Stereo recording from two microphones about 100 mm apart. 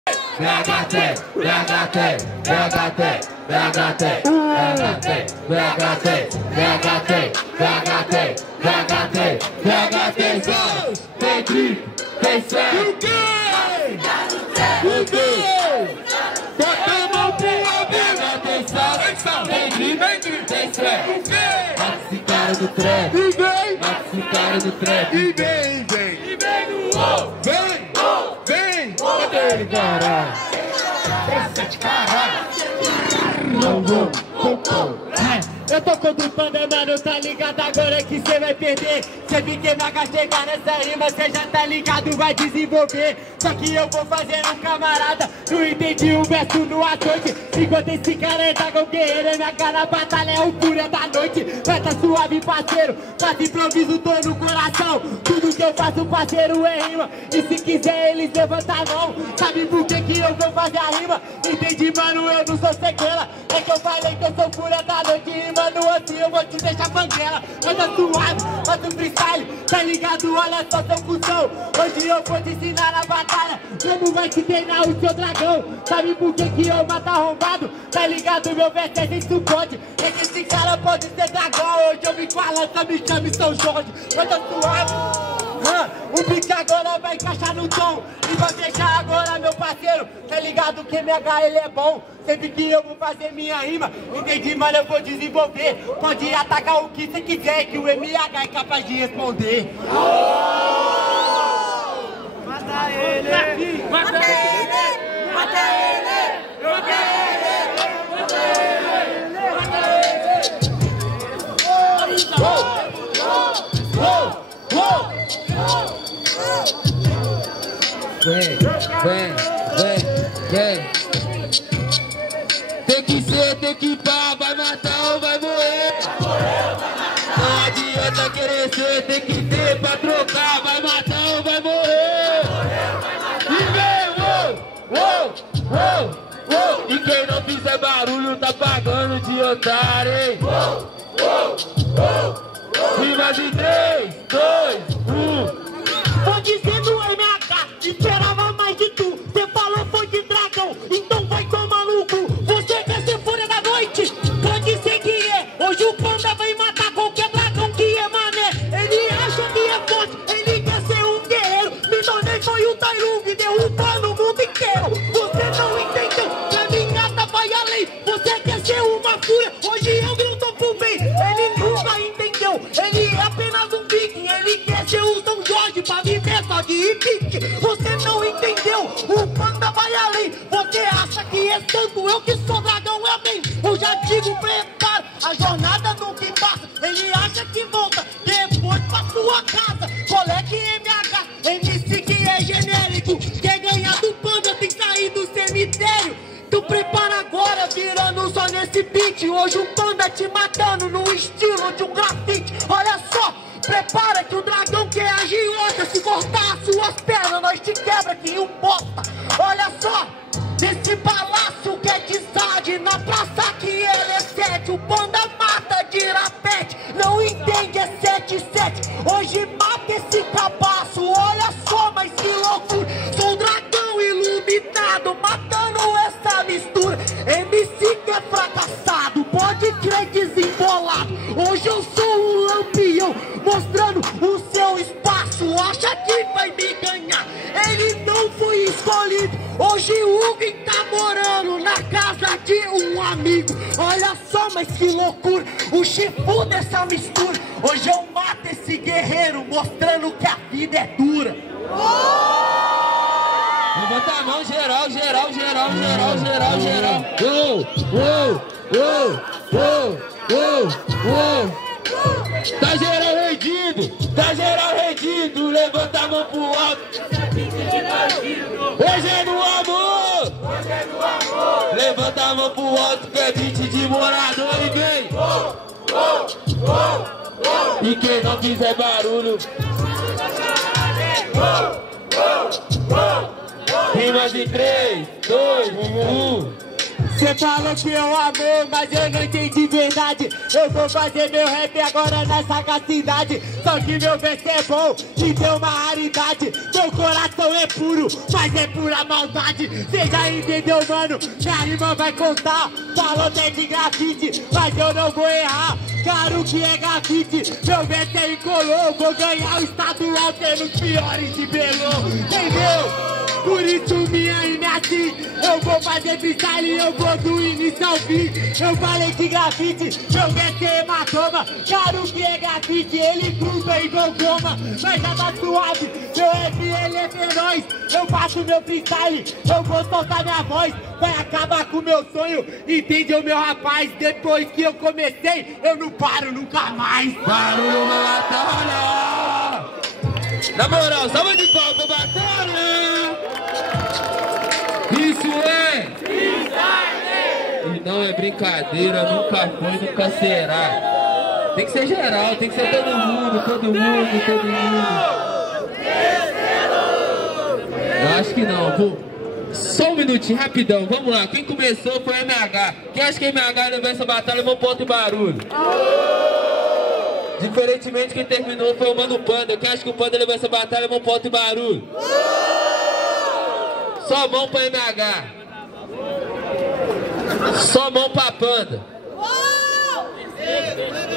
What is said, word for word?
B H T, B H T, B H T, B H T, B H T, B H T, B H T, B H T, B H T, B H T, só tem grito, tem fé. O quê? O quê? Bota a mão pro amigo. Tem sal, tem grito, tem fé. O quê? Mata esse cara do trap. E vem. Mata esse cara do trap. E vem, vem. E vem no ovo. Vem. Vem. Cadê ele, caralho? Essa de caralho. Não vou, popô. Eu tô conduzindo, mano, tá ligado agora que cê vai perder. Cê vi que vai chegar nessa rima, cê já tá ligado, vai desenvolver. Só que eu vou fazer um camarada, não entendi um verso no açoite. Enquanto esse cara tá com guerreiro, minha cara batalha é o fúria da noite. Vai tá suave, parceiro, faz improviso, tô no coração. Tudo que eu faço, parceiro, é rima. E se quiser eles levantam a mão. Sabe por que que eu vou fazer a rima? Entendi, mano, eu não sou sequela. É que eu falei que eu sou fúria da noite. Mano, assim eu vou te deixar banguela. Anda suave, faz um freestyle. Tá ligado? Olha só seu cuzão. Hoje eu vou te ensinar a batalha. Como vai te treinar o seu dragão? Sabe por que que eu mato arrombado? Tá ligado? Meu verso é sem suporte. É que esse cara pode ser dragão. Hoje eu vim com a lança, me chame São Jorge. Anda suave. Hum, o beat agora vai encaixar no tom. E vai fechar agora, meu parceiro. Tá ligado que M H ele é bom. Sempre que eu vou fazer minha rima, entendi, mano, eu vou desenvolver. Pode atacar o que você quiser, que o M H é capaz de responder. Mata ele! Mata ele! Mata ele! Mata ele! Vem, vem, vem, vem. Tem que ser, tem que pá, vai matar ou vai morrer. Não adianta querer ser, tem que ter pra trocar. Vai matar ou vai morrer. E vem, uou, uou, uou, uou. E quem não fizer barulho tá pagando de otário, hein? Rima de três, dois, um. Vou dizer do M H, esperava mais de tu. Cê falou foi de dragão, então vai tomar no cu. Você quer ser fúria da noite? Pode ser que é. Hoje o Panda vai matar qualquer dragão que é mané. Ele acha que é forte, ele quer ser um guerreiro. Me tornei foi o Tailung, derrubando o mundo inteiro. Você não entendeu, caminhada vai além. Você quer ser uma fúria, hoje eu não tô por bem. Ele nunca entendeu, ele é apenas um viking. Ele quer ser o São Jorge pra viver só de hip. Você não entendeu, o Panda vai além. Você acha que é santo, eu que sou dragão, é bem. Eu já digo, prepara, a jornada nunca passa. Ele acha que volta depois pra sua casa. Coleque M H, M C que é genérico. Quer ganhar do Panda, tem que sair do cemitério. Tu prepara agora, virando só nesse beat. Hoje o Panda te matando no estilo de um grafite. Olha só, prepara que o dragão quer agiota. Se cortar as suas pernas, nós te quebra que um bosta. Olha só. Desse palácio que é design, na praça que ele é sete, o panda mata de rapete, não entende, é sete sete. Hoje mata esse cabaço, olha só, mas que loucura. Sou um dragão iluminado, matando essa mistura. M C que é fracassado, pode crer desembolado. Hoje eu sou um lampião, mostrando o seu espaço. Acha que vai me ganhar, ele não foi escolhido. Hoje o Hugo tá morando na casa de um amigo. Olha só, mas que loucura, o Shifu dessa mistura. Hoje eu mato esse guerreiro, mostrando que a vida é dura. Levanta a mão, geral, geral, geral, geral, geral, geral. Uou, uou, uou, uou, uou, uou. Tá geral rendido, tá geral rendido. Levanta a mão pro alto. Hoje é no amor, hoje é no amor. Levanta a mão pro alto que é beat de morador e vem. Oh, oh, oh, oh. E quem não fizer barulho, oh, oh, oh. Rimas em três, dois, um. Cê falou que eu amei, mas eu não entendi de verdade. Eu vou fazer meu rap agora na sagacidade. Só que meu verso é bom e tem uma raridade. Meu coração é puro, mas é pura maldade. Cê já entendeu, mano? Minha rima vai contar. Falou até de grafite, mas eu não vou errar. Claro que é grafite, meu verso é incolor. Vou ganhar o estadual tendo os piores de Belo. Entendeu? Por isso minha rima é assim. Eu vou fazer freestyle e eu vou do início ao fim. Eu falei de grafite, meu verso é hematoma. Claro que é grafite, ele gruda igual goma. Mas já tá suave, meu rap ele é feroz. Eu faço meu freestyle, eu vou soltar minha voz. Vai acabar com meu sonho, entendeu meu rapaz? Depois que eu comecei, eu não paro nunca mais. Barulho na batalha. Na moral, salva de palmas pra batalha. Isso é freestyle! E não é brincadeira, nunca foi, nunca será. Tem que ser geral, tem que ser todo mundo, todo mundo, todo mundo. Eu acho que não, vou. Só um minutinho, rapidão, vamos lá. Quem começou foi M H. Quem acha que M H levou essa batalha, vamos pôr outro barulho. Diferentemente, quem terminou foi o Mano Panda. Quem acha que o Panda levou essa batalha, vamos pôr outro barulho. Só mão pra M H. Só mão pra Panda.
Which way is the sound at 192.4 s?
45° left (ahead or behind).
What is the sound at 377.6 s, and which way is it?
A man's voice, 40° left (ahead or behind).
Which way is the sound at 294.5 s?
35° right (ahead or behind).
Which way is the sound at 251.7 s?
50° left (ahead or behind).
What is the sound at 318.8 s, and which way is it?
Music, 35° right (ahead or behind).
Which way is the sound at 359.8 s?
45° left (ahead or behind).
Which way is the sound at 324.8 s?
35° right (ahead or behind).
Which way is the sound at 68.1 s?
30° right (ahead or behind).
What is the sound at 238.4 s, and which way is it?
Music, 35° right (ahead or behind).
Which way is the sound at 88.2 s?
35° right (ahead or behind).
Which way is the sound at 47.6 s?
35° right (ahead or behind).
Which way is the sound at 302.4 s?
35° right (ahead or behind).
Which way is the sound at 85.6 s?
25° right (ahead or behind).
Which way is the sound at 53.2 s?
35° right (ahead or behind).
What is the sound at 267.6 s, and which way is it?
Music, 60° left (ahead or behind).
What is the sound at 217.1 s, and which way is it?
Music, 35° right (ahead or behind).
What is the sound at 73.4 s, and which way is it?
Music, 40° right (ahead or behind).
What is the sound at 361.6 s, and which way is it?
A man's voice, 50° left (ahead or behind).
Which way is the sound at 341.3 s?
45° left (ahead or behind).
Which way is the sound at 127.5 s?
45° left (ahead or behind).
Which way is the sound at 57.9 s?
30° right (ahead or behind).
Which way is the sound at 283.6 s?
40° right (ahead or behind).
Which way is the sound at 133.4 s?
45° left (ahead or behind).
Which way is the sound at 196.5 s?
50° left (ahead or behind).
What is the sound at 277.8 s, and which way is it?
Music, 35° right (ahead or behind).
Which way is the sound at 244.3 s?
35° right (ahead or behind).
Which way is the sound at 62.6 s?
30° right (ahead or behind).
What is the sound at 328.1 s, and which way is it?
Music, 30° right (ahead or behind).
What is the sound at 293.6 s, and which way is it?
Music, 20° right (ahead or behind).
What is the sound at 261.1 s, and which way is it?
Speech, 40° right (ahead or behind).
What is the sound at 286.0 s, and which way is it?
Music, 35° right (ahead or behind).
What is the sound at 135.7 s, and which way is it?
Music, 40° left (ahead or behind).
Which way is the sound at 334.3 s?
15° right (ahead or behind).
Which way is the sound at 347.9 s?
50° left (ahead or behind).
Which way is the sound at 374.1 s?
50° left (ahead or behind).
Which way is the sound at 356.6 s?
10° right (ahead or behind).